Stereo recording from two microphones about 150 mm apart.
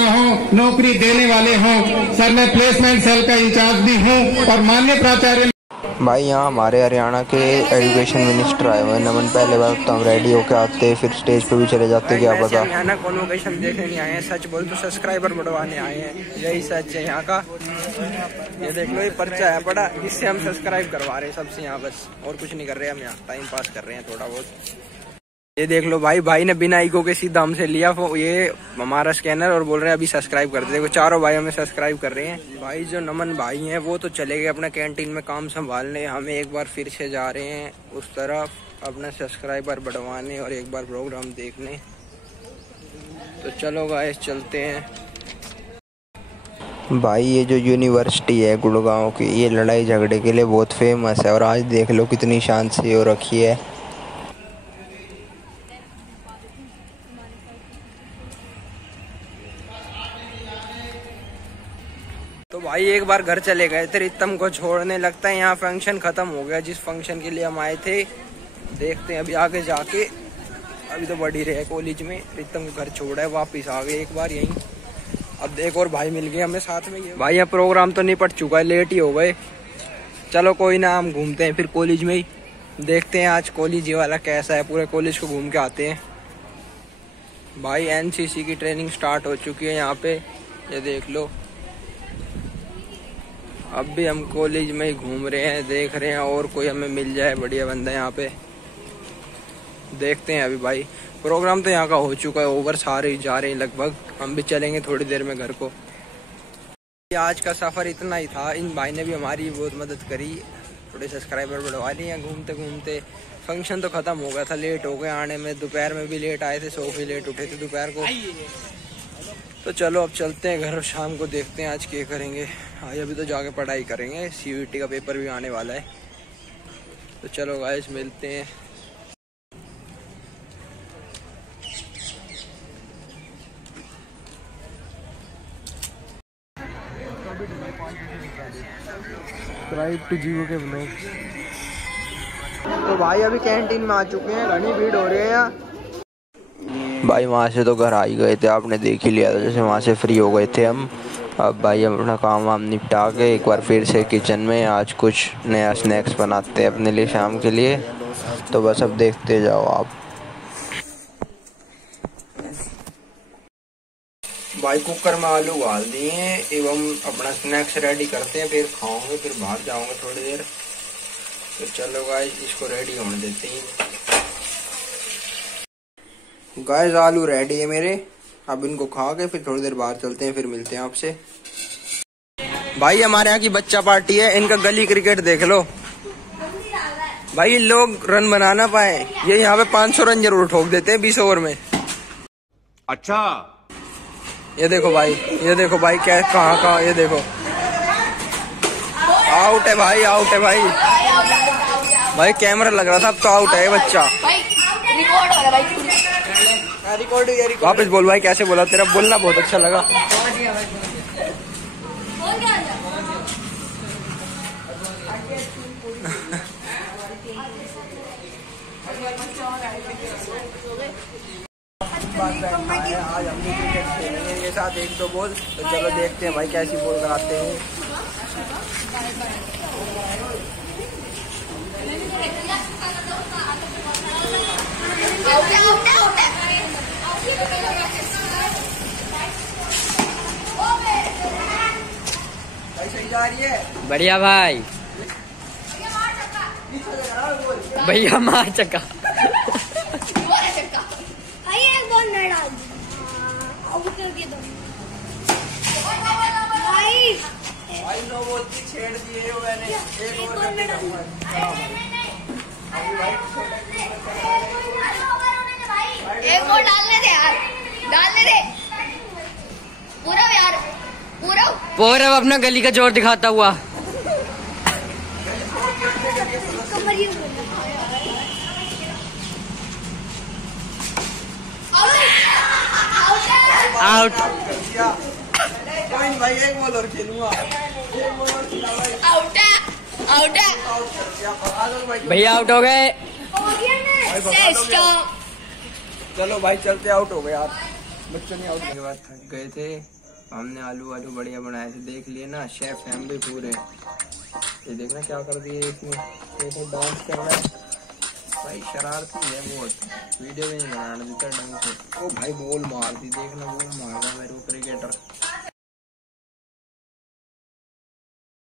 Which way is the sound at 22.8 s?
Centre (ahead or behind).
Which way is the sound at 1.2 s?
55° right (ahead or behind).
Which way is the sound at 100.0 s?
10° left (ahead or behind).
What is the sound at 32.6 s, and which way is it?
Speech, centre (ahead or behind).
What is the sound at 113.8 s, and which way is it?
Speech, centre (ahead or behind).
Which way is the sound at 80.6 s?
Centre (ahead or behind).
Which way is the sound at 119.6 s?
Centre (ahead or behind).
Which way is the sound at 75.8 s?
30° left (ahead or behind).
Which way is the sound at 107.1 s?
5° right (ahead or behind).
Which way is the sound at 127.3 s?
5° left (ahead or behind).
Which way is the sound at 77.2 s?
10° left (ahead or behind).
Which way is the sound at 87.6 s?
Centre (ahead or behind).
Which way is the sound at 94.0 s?
15° left (ahead or behind).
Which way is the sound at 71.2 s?
Centre (ahead or behind).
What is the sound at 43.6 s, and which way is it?
Speech, 5° left (ahead or behind).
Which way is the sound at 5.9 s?
Centre (ahead or behind).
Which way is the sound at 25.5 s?
5° left (ahead or behind).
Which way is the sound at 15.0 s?
Centre (ahead or behind).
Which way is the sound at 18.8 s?
20° right (ahead or behind).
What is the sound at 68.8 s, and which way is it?
Speech, 10° left (ahead or behind).